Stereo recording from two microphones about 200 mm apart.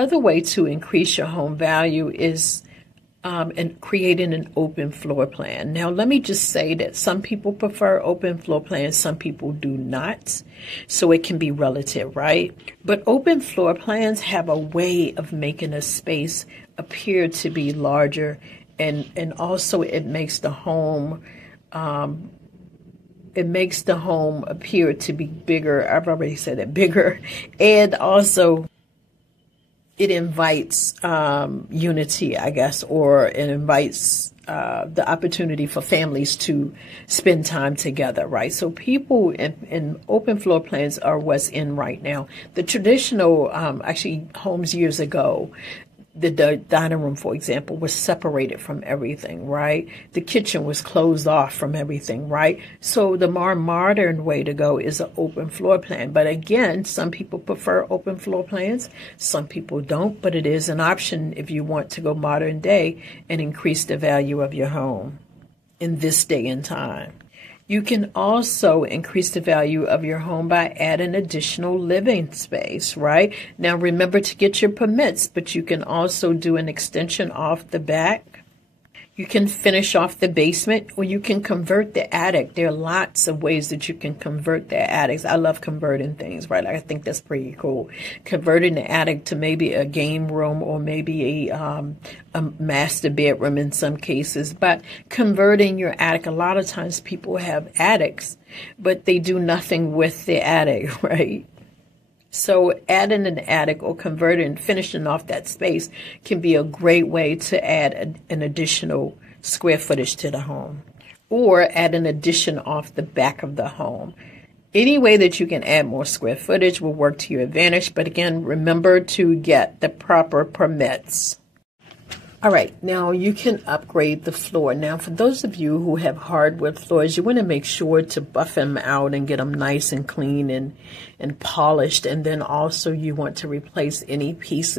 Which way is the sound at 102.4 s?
Centre (ahead or behind).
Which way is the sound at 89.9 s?
Centre (ahead or behind).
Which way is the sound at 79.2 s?
Centre (ahead or behind).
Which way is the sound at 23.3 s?
5° left (ahead or behind).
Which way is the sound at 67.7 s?
5° left (ahead or behind).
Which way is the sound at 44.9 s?
Centre (ahead or behind).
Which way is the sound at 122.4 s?
25° right (ahead or behind).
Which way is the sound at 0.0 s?
Centre (ahead or behind).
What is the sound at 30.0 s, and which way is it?
A woman's voice, 5° left (ahead or behind).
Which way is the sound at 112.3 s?
5° left (ahead or behind).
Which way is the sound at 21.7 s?
5° left (ahead or behind).